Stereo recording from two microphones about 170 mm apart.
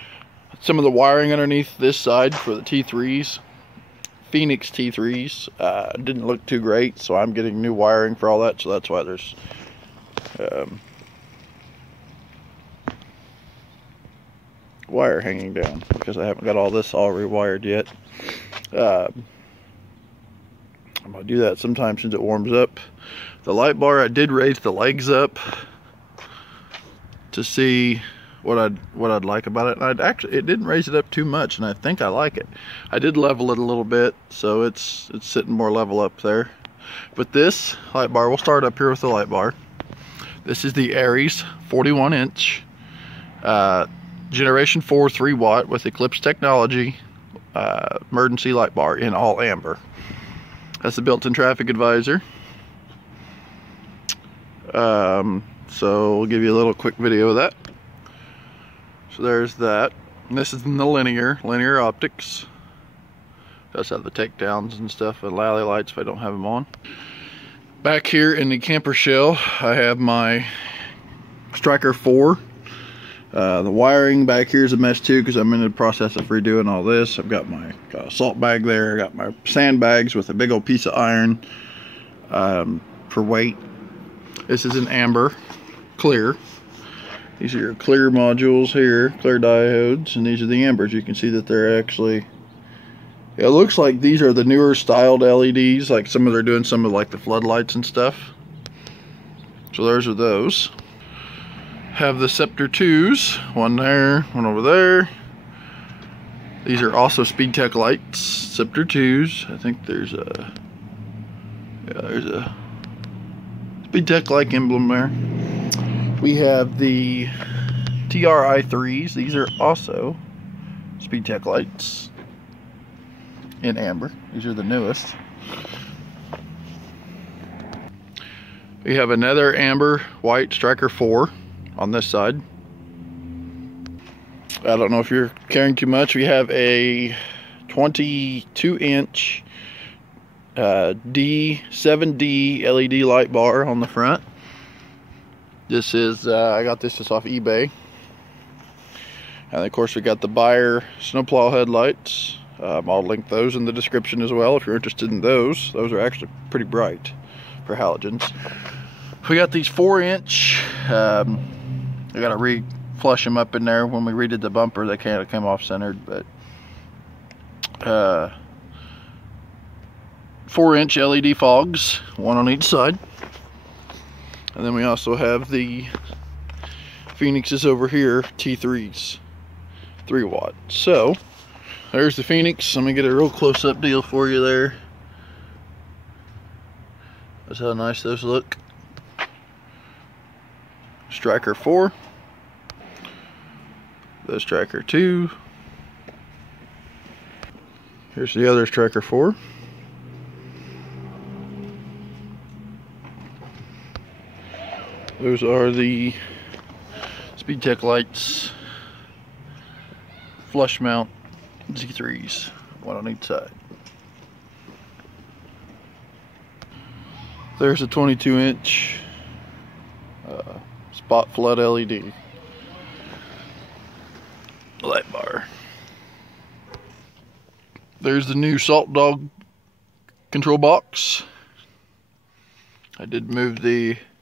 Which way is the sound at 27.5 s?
Centre (ahead or behind).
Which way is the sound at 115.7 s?
10° left (ahead or behind).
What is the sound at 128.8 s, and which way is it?
Speech, 10° left (ahead or behind).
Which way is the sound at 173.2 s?
10° left (ahead or behind).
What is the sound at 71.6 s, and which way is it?
Speech, 15° left (ahead or behind).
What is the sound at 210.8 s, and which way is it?
Speech, 5° left (ahead or behind).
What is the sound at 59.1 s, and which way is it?
Speech, centre (ahead or behind).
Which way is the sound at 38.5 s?
5° left (ahead or behind).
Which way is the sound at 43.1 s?
Centre (ahead or behind).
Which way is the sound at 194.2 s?
Centre (ahead or behind).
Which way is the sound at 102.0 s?
10° left (ahead or behind).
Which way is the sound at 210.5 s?
10° left (ahead or behind).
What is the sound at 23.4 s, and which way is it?
Speech, 10° left (ahead or behind).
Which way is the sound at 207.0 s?
5° left (ahead or behind).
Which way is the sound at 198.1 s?
10° left (ahead or behind).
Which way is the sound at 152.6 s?
5° left (ahead or behind).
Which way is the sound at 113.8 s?
Centre (ahead or behind).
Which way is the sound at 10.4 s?
Centre (ahead or behind).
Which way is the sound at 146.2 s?
20° left (ahead or behind).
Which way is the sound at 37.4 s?
15° left (ahead or behind).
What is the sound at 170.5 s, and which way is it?
Speech, 10° left (ahead or behind).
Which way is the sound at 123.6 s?
20° left (ahead or behind).